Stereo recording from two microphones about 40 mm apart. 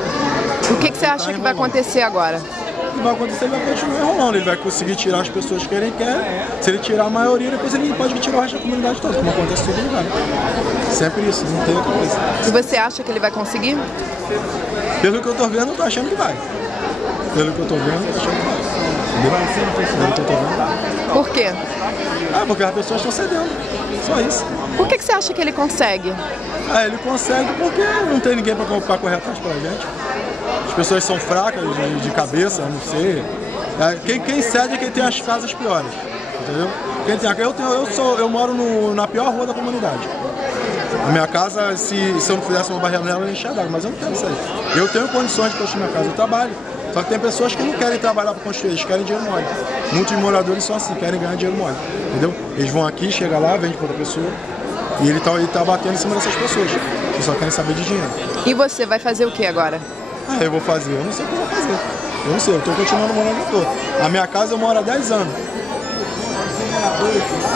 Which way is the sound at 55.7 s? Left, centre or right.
Centre.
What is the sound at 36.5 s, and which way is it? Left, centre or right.
Speech, left.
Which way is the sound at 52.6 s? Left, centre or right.
Left.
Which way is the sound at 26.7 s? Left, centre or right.
Left.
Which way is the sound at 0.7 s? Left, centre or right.
Right.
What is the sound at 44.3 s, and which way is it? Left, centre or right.
Speech, centre.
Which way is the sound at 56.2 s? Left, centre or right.
Left.